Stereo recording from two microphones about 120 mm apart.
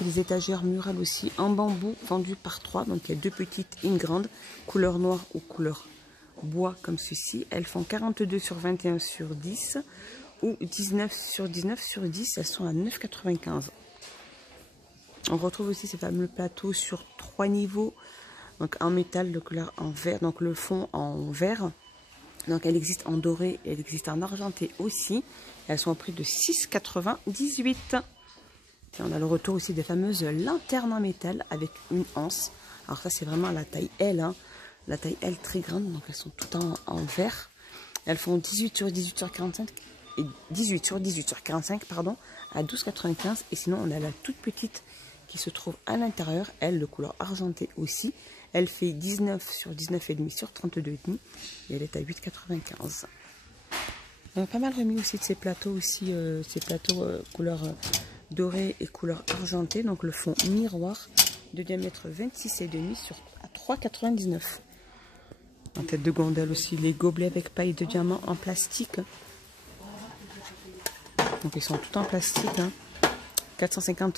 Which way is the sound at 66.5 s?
45° left (ahead or behind).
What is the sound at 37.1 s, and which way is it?
Speech, 30° left (ahead or behind).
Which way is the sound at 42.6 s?
40° left (ahead or behind).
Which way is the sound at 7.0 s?
25° left (ahead or behind).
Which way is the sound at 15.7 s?
30° left (ahead or behind).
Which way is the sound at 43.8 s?
15° left (ahead or behind).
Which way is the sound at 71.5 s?
35° left (ahead or behind).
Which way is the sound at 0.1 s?
35° left (ahead or behind).